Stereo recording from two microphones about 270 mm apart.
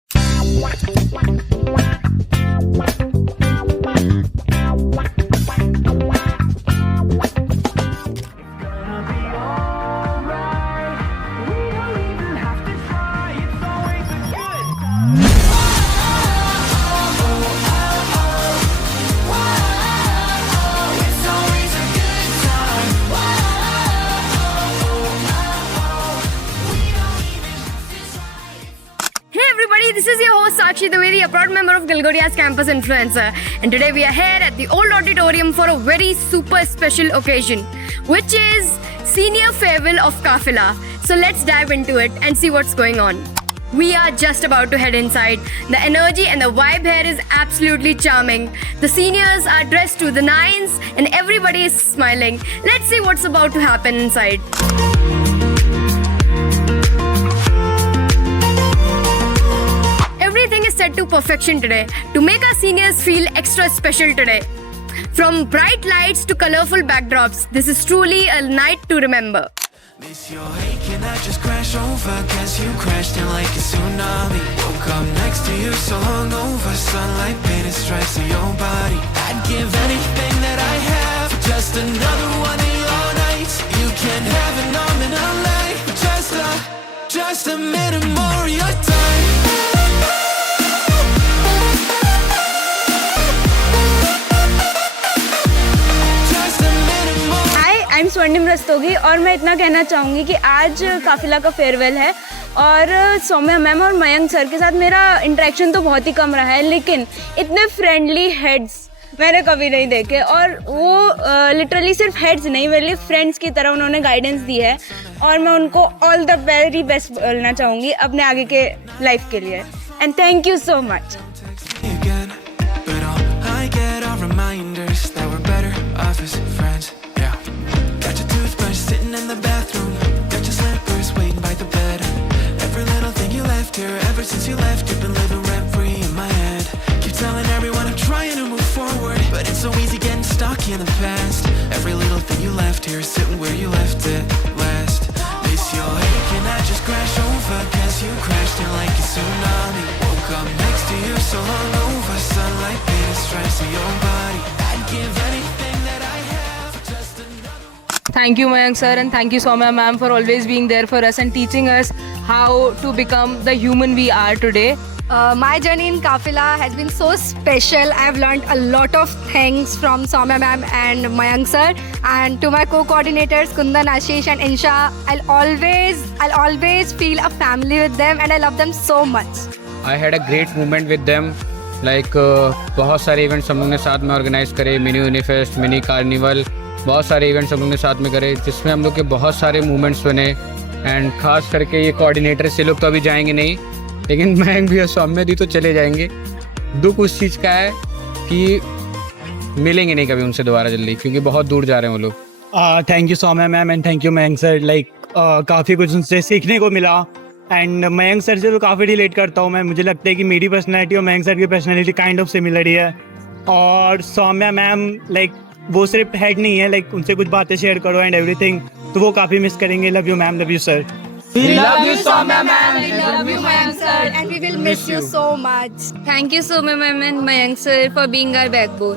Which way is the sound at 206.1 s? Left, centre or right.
Right.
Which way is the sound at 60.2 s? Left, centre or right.
Right.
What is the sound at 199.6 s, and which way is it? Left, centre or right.
A man's voice, right.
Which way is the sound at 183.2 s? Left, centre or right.
Right.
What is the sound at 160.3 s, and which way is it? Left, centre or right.
Speech, right.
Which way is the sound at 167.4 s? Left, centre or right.
Right.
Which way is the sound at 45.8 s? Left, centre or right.
Right.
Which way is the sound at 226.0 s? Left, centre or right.
Right.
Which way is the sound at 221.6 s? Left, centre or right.
Centre.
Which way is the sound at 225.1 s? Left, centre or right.
Right.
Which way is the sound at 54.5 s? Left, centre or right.
Centre.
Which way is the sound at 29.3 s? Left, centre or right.
Right.